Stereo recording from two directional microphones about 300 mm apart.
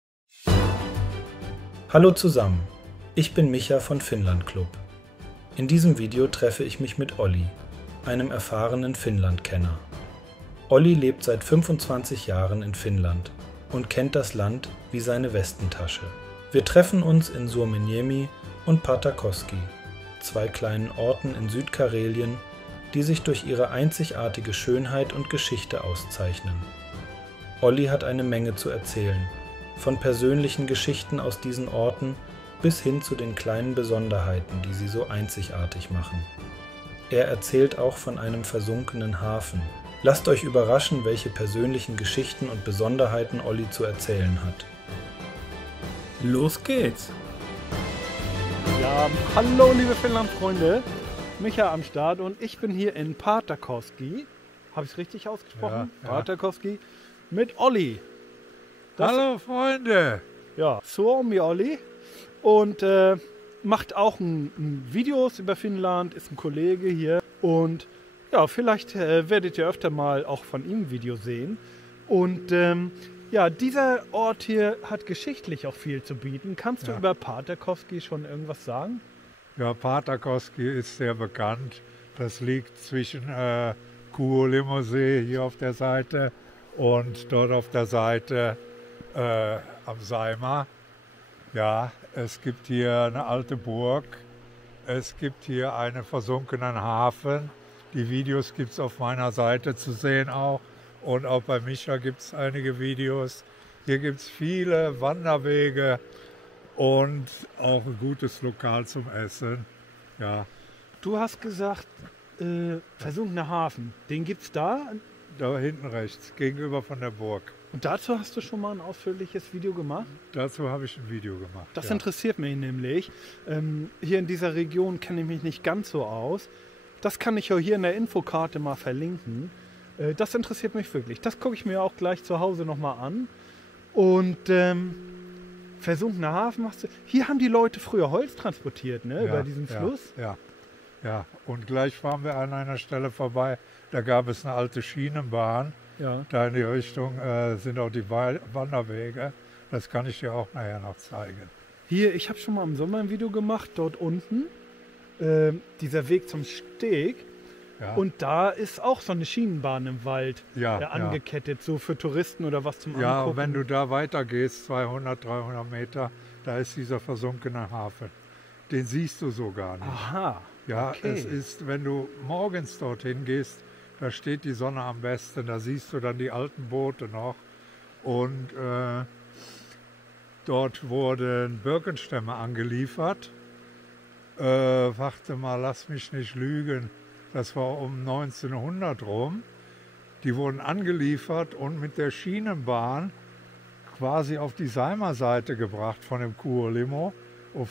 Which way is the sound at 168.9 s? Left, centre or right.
Centre.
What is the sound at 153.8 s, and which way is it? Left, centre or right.
Speech, centre.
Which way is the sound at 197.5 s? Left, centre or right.
Centre.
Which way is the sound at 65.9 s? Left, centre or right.
Centre.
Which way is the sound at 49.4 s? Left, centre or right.
Centre.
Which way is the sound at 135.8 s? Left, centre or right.
Centre.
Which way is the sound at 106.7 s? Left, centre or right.
Centre.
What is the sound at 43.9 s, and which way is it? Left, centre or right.
Speech, centre.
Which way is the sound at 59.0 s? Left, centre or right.
Centre.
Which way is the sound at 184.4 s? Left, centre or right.
Centre.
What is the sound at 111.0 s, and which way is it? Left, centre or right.
Speech, centre.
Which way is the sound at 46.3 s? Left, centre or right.
Centre.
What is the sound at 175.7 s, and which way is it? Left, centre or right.
Speech, centre.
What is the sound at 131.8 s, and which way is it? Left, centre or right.
Speech, centre.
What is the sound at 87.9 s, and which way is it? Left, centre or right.
Speech, centre.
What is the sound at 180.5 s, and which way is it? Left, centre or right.
Speech, centre.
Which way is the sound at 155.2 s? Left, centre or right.
Centre.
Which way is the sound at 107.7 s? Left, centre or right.
Left.